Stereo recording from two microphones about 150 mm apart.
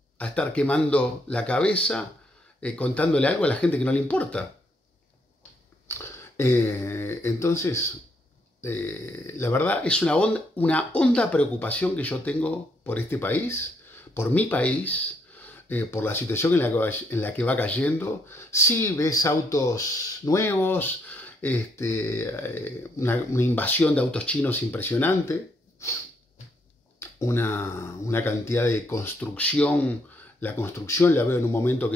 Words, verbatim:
a estar quemando la cabeza, eh, contándole algo a la gente que no le importa. Eh, entonces, eh, la verdad es una honda, una honda preocupación que yo tengo por este país, por mi país, eh, por la situación en la, que va, en la que va cayendo. Sí ves autos nuevos, este, eh, una, una invasión de autos chinos impresionante, una, una cantidad de construcción. La construcción la veo en un momento que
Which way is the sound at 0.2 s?
10° left (ahead or behind).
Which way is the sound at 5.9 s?
15° left (ahead or behind).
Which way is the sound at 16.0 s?
15° left (ahead or behind).